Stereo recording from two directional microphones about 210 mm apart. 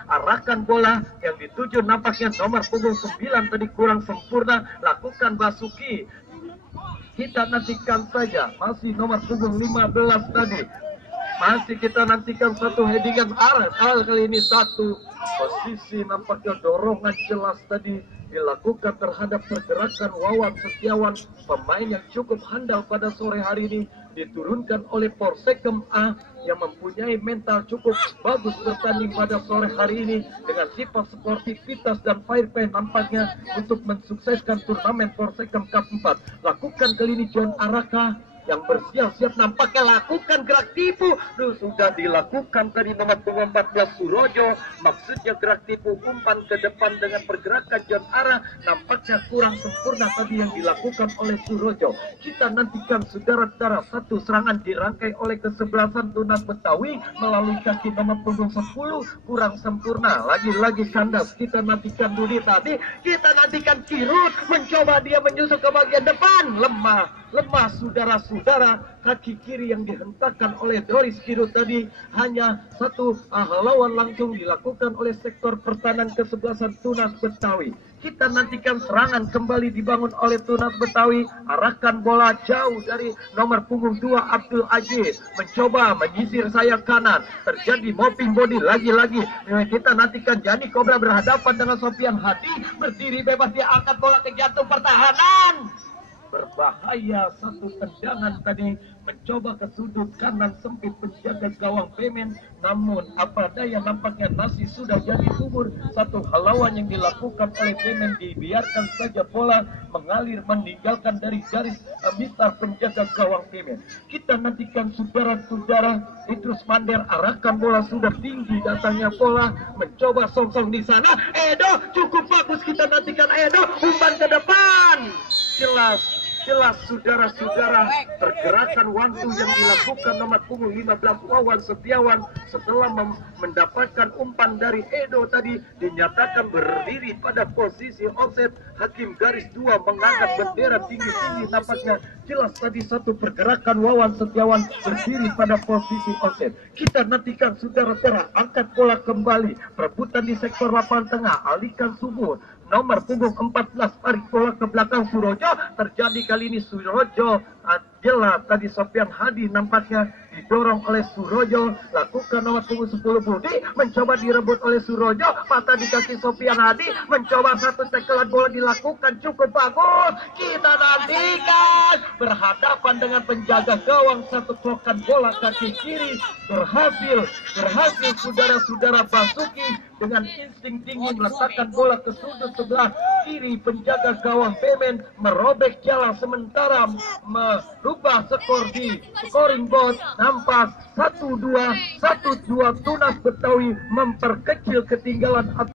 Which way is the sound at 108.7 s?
40° left (ahead or behind).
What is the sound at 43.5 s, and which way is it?
A man's voice, 50° right (ahead or behind).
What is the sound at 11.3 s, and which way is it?
A man's voice, centre (ahead or behind).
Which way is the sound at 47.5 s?
50° right (ahead or behind).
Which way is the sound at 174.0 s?
25° left (ahead or behind).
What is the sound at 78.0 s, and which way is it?
A man's voice, 15° right (ahead or behind).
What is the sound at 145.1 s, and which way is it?
Speech, 15° right (ahead or behind).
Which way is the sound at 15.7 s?
25° right (ahead or behind).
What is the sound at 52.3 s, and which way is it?
A man's voice, 25° right (ahead or behind).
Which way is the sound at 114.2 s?
30° left (ahead or behind).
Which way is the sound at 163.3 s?
15° left (ahead or behind).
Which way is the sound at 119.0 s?
20° right (ahead or behind).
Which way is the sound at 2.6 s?
50° left (ahead or behind).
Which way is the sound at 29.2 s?
25° right (ahead or behind).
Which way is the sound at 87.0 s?
5° right (ahead or behind).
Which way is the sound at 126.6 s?
50° right (ahead or behind).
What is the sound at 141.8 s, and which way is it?
A man's voice, 50° right (ahead or behind).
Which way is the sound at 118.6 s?
10° right (ahead or behind).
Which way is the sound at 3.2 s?
5° right (ahead or behind).